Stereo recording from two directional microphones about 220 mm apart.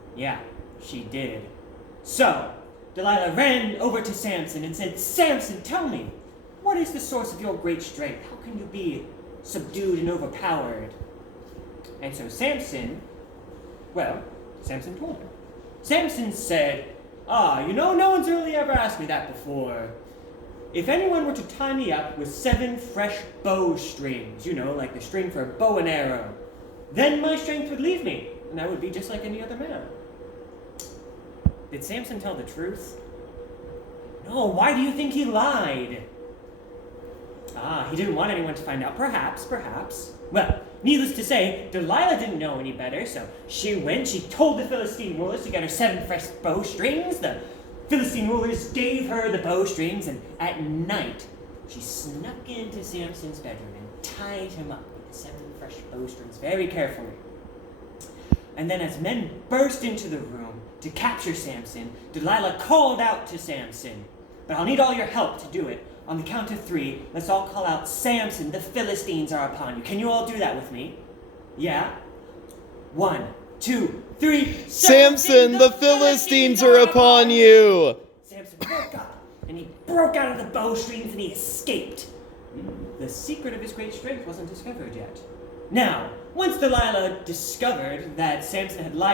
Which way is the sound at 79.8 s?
40° left (ahead or behind).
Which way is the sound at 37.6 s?
35° left (ahead or behind).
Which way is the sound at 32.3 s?
40° left (ahead or behind).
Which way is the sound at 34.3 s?
35° left (ahead or behind).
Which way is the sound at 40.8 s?
40° left (ahead or behind).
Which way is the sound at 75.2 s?
35° left (ahead or behind).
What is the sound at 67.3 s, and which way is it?
Speech, 30° left (ahead or behind).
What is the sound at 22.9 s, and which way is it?
A woman's voice, 40° left (ahead or behind).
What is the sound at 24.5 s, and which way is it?
A woman's voice, 40° left (ahead or behind).